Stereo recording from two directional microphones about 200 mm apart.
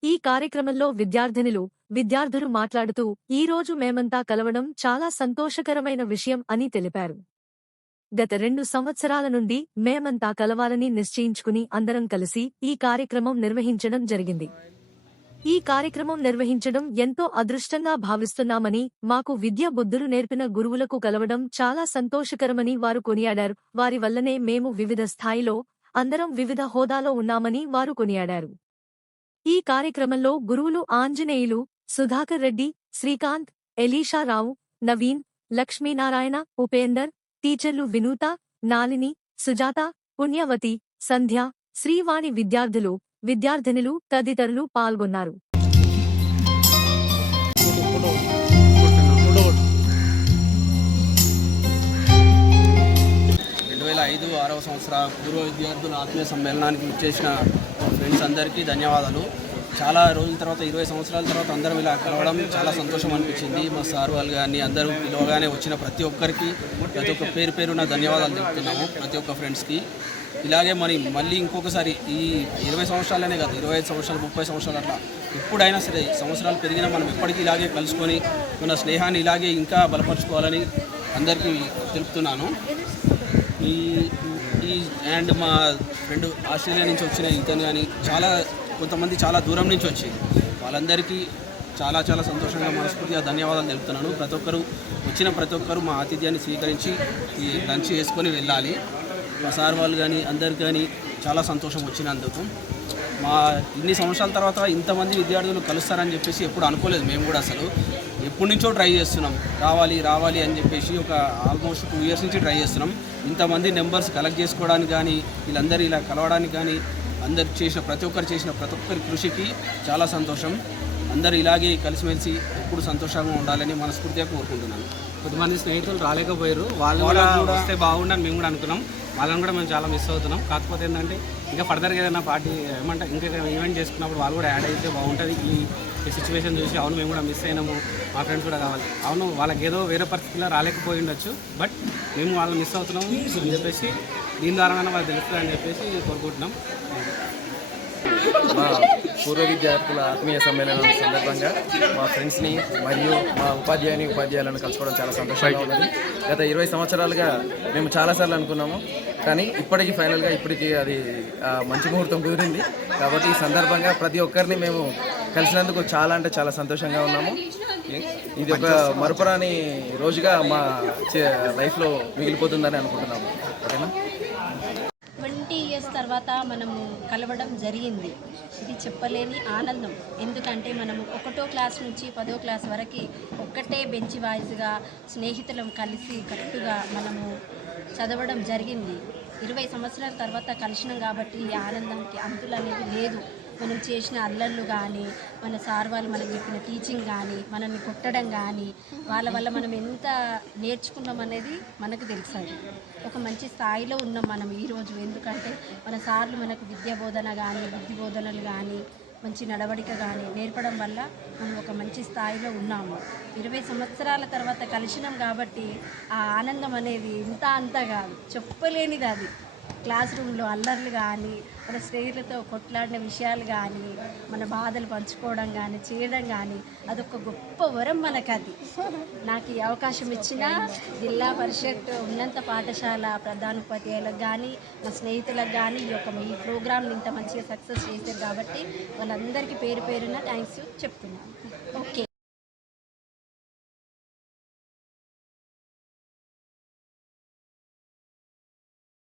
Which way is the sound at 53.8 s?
5° right (ahead or behind).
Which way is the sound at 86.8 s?
25° left (ahead or behind).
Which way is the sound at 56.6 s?
10° right (ahead or behind).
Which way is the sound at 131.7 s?
10° right (ahead or behind).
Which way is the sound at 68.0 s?
Centre (ahead or behind).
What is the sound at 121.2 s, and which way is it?
A man's voice, 5° right (ahead or behind).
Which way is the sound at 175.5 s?
25° right (ahead or behind).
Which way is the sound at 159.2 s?
10° right (ahead or behind).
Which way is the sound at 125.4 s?
20° right (ahead or behind).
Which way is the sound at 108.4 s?
5° right (ahead or behind).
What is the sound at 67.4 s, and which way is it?
A man's voice, 5° right (ahead or behind).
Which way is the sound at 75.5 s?
Centre (ahead or behind).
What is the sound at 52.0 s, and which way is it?
Music, 40° right (ahead or behind).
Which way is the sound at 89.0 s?
10° left (ahead or behind).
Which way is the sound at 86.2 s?
15° left (ahead or behind).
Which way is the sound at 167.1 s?
55° right (ahead or behind).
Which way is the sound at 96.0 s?
10° right (ahead or behind).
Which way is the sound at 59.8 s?
10° right (ahead or behind).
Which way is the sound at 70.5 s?
5° right (ahead or behind).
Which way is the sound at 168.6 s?
5° right (ahead or behind).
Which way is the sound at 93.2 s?
5° right (ahead or behind).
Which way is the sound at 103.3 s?
10° right (ahead or behind).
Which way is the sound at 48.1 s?
40° right (ahead or behind).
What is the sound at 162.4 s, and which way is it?
Speech, 55° right (ahead or behind).